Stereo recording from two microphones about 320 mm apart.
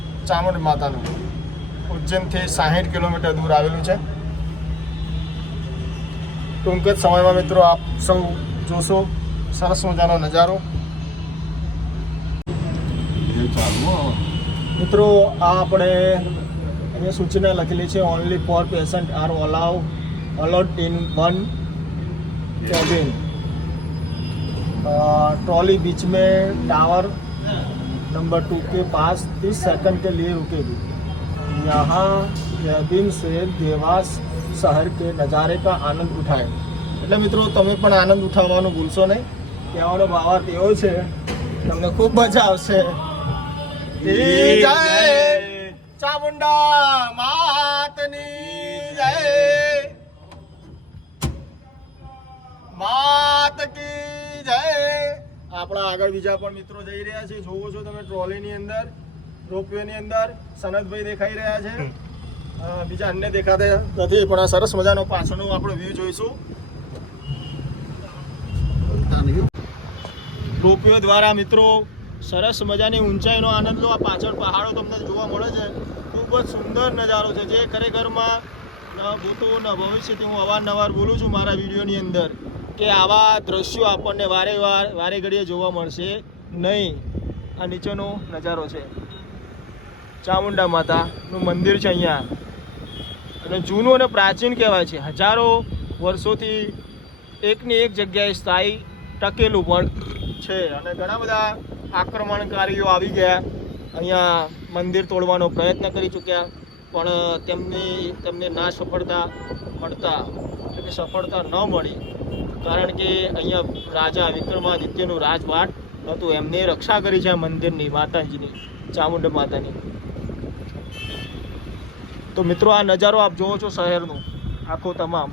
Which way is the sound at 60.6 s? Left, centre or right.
Centre.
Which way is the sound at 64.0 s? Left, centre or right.
Centre.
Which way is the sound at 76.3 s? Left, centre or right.
Left.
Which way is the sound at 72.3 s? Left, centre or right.
Left.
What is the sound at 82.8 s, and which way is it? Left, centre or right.
Speech, left.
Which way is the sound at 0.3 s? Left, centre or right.
Centre.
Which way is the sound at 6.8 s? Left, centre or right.
Centre.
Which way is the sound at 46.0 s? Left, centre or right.
Centre.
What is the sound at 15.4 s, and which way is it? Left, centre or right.
Mantra, centre.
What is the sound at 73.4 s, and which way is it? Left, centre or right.
Speech, left.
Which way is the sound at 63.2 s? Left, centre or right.
Right.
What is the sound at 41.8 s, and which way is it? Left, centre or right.
Speech, centre.